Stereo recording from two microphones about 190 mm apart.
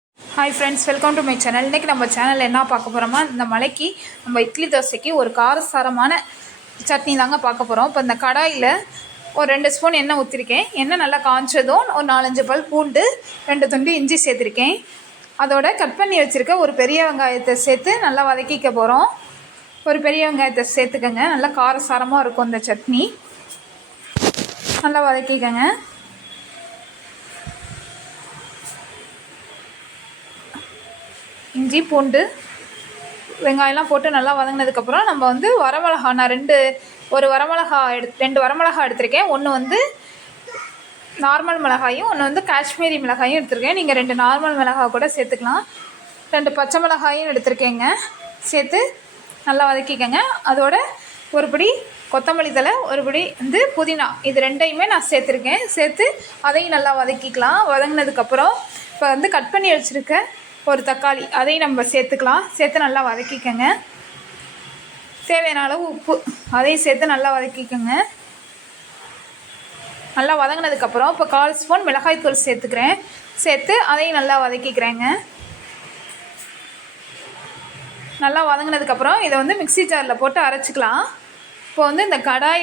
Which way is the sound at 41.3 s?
Centre (ahead or behind).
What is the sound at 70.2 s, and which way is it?
A woman's voice, 5° right (ahead or behind).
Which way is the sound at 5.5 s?
10° right (ahead or behind).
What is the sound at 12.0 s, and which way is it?
A woman's voice, 20° right (ahead or behind).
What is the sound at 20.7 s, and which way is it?
A woman's voice, 5° right (ahead or behind).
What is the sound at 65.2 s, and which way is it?
A woman's voice, centre (ahead or behind).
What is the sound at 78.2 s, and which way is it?
A woman's voice, 10° right (ahead or behind).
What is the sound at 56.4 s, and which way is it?
A woman's voice, 15° right (ahead or behind).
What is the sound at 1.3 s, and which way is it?
A woman's voice, 15° right (ahead or behind).